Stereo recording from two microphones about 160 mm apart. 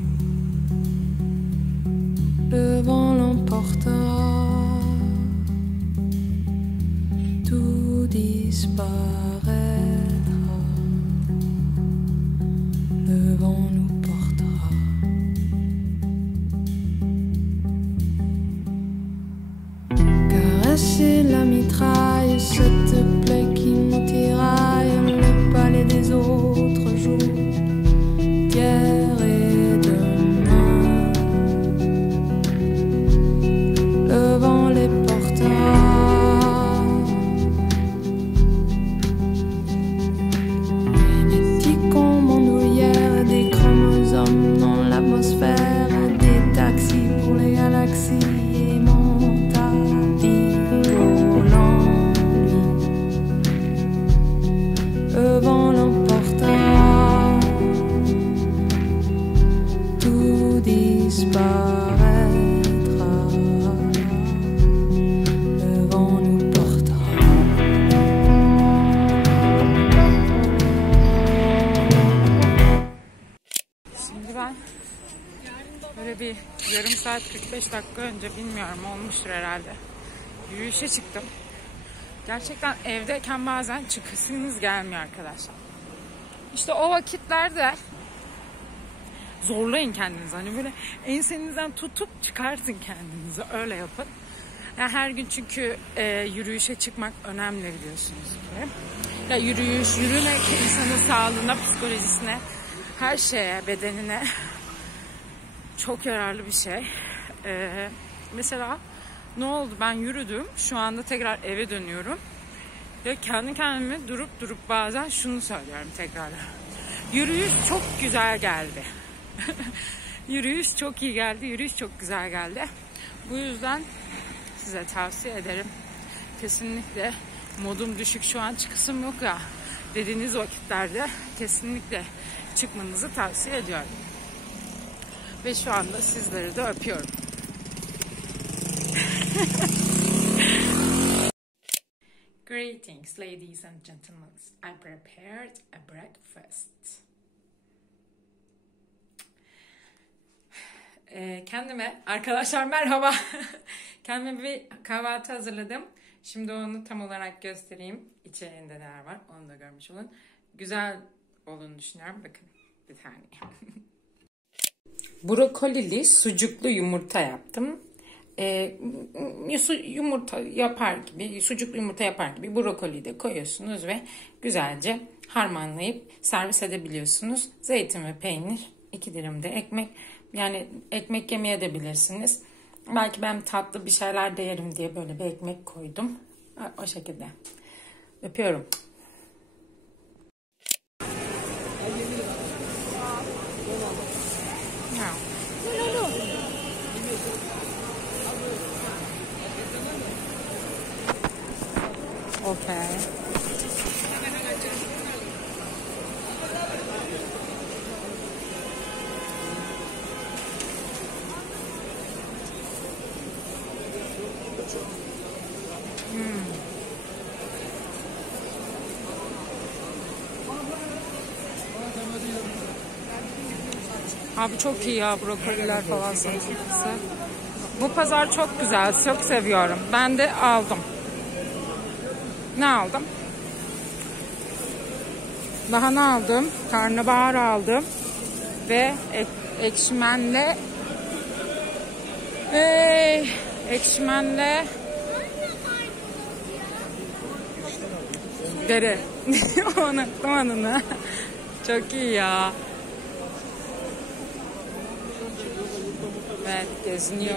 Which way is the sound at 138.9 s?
15° left (ahead or behind).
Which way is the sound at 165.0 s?
30° left (ahead or behind).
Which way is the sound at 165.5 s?
25° left (ahead or behind).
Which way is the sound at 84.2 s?
10° left (ahead or behind).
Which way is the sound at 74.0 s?
20° left (ahead or behind).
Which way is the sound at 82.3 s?
20° left (ahead or behind).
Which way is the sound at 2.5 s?
Centre (ahead or behind).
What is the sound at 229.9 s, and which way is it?
Speech, centre (ahead or behind).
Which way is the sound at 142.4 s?
Centre (ahead or behind).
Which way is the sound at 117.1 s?
10° left (ahead or behind).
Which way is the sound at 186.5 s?
10° left (ahead or behind).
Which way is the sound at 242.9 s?
5° left (ahead or behind).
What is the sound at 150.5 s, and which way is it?
A woman's voice, centre (ahead or behind).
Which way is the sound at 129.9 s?
10° left (ahead or behind).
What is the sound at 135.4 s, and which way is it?
Speech, 25° left (ahead or behind).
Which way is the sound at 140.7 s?
30° right (ahead or behind).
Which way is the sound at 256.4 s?
10° left (ahead or behind).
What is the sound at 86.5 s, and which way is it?
Speech, 30° left (ahead or behind).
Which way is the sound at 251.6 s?
5° left (ahead or behind).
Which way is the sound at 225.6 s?
20° left (ahead or behind).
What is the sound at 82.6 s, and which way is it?
Speech, centre (ahead or behind).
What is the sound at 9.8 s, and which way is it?
Music, centre (ahead or behind).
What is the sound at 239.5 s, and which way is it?
A woman's voice, 30° left (ahead or behind).